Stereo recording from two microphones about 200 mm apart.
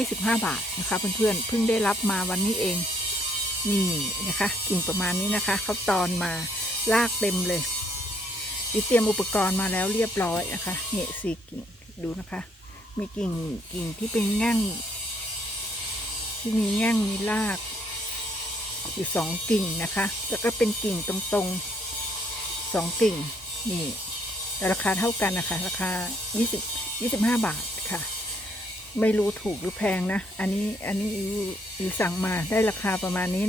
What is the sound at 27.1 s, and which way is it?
Speech, 10° left (ahead or behind).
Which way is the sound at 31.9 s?
10° left (ahead or behind).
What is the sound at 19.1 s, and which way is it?
Speech, 5° left (ahead or behind).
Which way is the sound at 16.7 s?
5° left (ahead or behind).